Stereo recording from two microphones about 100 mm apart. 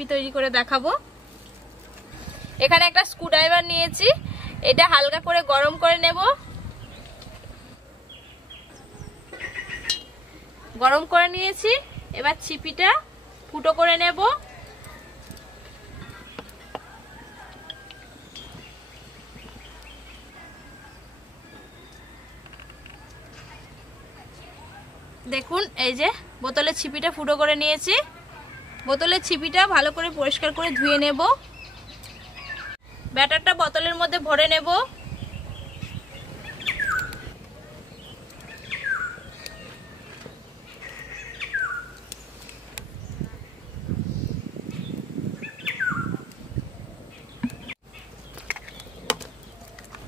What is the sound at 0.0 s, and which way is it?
Speech, 10° right (ahead or behind).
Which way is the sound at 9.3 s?
40° right (ahead or behind).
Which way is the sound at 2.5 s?
15° right (ahead or behind).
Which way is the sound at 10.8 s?
15° right (ahead or behind).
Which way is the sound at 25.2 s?
5° right (ahead or behind).